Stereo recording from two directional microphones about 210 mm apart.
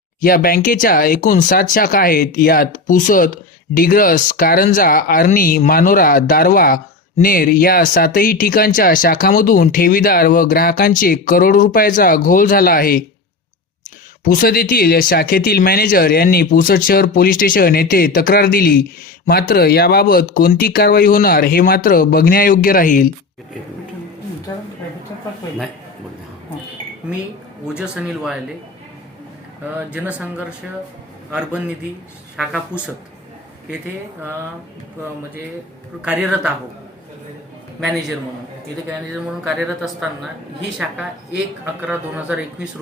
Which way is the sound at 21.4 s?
45° left (ahead or behind).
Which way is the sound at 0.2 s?
45° left (ahead or behind).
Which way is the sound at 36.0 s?
5° right (ahead or behind).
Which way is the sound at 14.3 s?
45° left (ahead or behind).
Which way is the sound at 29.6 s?
10° right (ahead or behind).